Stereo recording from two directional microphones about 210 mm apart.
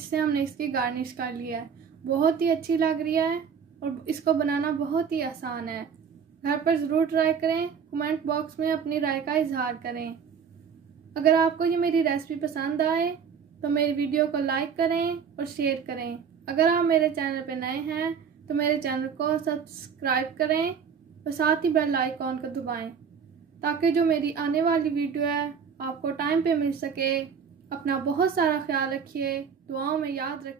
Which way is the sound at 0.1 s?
45° right (ahead or behind).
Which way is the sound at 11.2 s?
45° right (ahead or behind).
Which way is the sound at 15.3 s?
45° right (ahead or behind).